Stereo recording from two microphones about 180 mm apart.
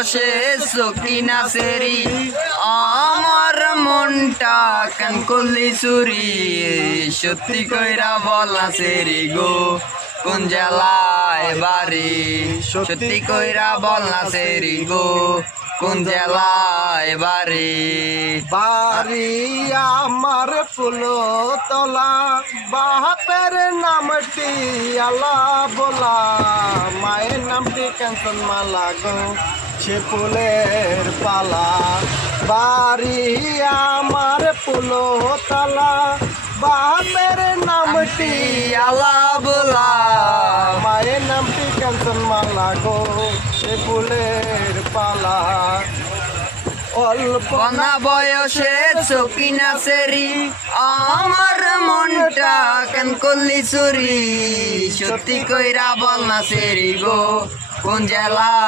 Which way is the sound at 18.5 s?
10° left (ahead or behind).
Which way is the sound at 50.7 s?
15° left (ahead or behind).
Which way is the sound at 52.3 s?
15° left (ahead or behind).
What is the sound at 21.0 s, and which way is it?
Speech, 10° left (ahead or behind).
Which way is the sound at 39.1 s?
10° left (ahead or behind).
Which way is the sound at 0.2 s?
10° left (ahead or behind).